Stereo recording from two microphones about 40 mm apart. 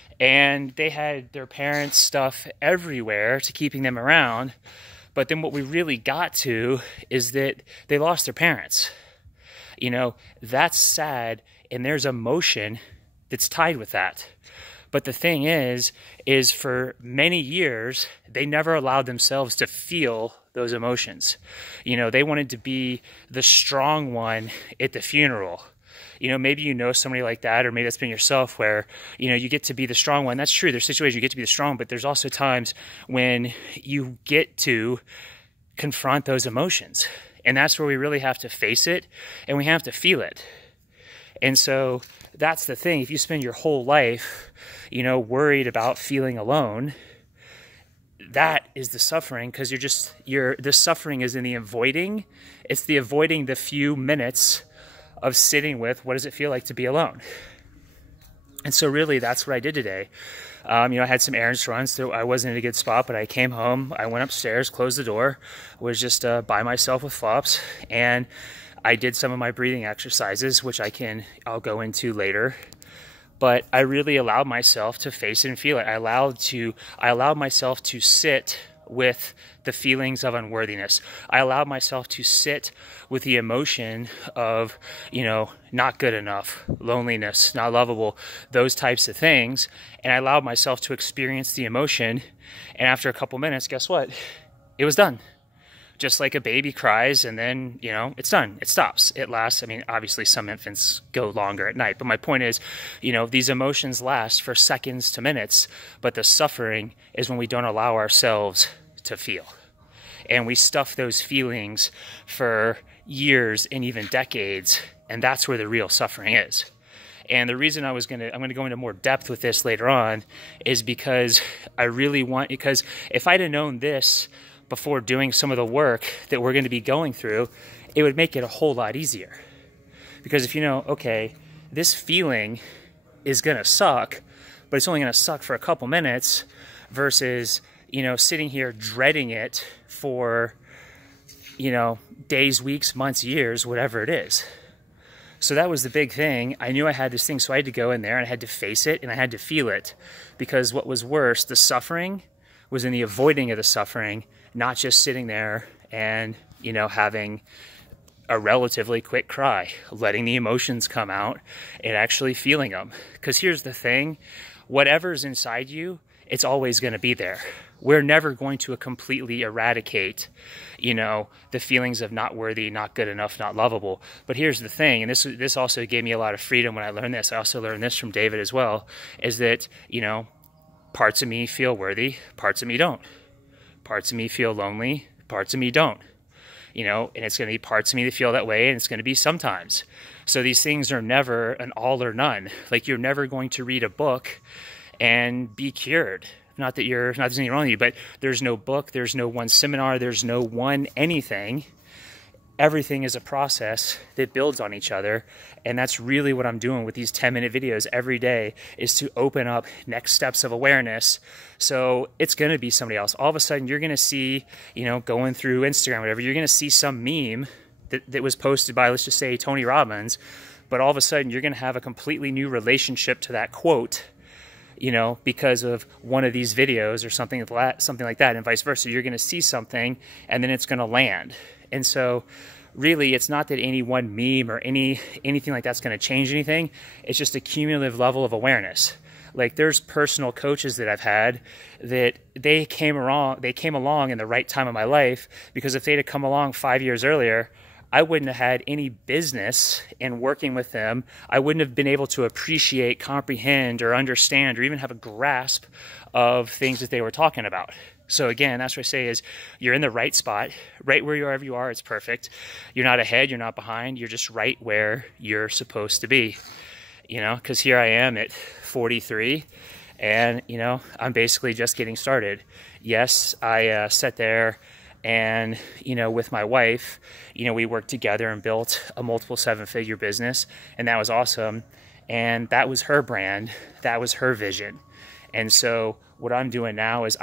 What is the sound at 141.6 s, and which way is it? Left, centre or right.
Speech, right.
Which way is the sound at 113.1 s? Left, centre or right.
Right.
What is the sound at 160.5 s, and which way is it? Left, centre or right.
Speech, right.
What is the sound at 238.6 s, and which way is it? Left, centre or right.
Speech, right.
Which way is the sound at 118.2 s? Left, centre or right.
Centre.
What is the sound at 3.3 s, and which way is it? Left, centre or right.
Speech, right.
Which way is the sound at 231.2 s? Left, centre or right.
Right.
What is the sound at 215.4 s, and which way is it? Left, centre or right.
Speech, centre.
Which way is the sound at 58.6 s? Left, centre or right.
Centre.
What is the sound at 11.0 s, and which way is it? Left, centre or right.
Speech, right.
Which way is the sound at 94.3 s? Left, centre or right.
Right.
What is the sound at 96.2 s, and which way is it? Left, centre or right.
Speech, centre.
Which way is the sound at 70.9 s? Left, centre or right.
Right.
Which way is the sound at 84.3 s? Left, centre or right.
Right.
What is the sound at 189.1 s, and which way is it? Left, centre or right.
Speech, right.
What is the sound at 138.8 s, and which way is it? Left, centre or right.
Speech, right.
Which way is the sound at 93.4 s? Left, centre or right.
Centre.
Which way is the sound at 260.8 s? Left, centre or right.
Right.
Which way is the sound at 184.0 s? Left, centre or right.
Right.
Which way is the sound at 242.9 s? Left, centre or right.
Right.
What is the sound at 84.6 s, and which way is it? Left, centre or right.
Speech, right.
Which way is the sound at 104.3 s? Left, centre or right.
Right.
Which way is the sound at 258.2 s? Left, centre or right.
Centre.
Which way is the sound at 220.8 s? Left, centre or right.
Right.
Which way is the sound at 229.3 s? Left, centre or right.
Right.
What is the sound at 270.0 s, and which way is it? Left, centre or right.
Speech, centre.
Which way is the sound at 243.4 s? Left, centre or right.
Right.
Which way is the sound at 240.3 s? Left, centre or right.
Right.